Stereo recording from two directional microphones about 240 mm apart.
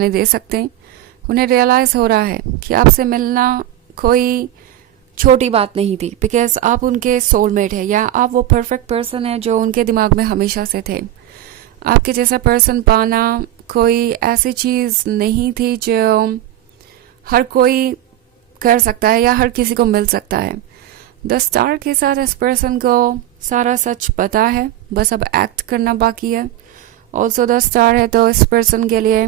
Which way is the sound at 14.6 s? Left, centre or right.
Right.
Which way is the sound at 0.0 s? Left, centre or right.
Right.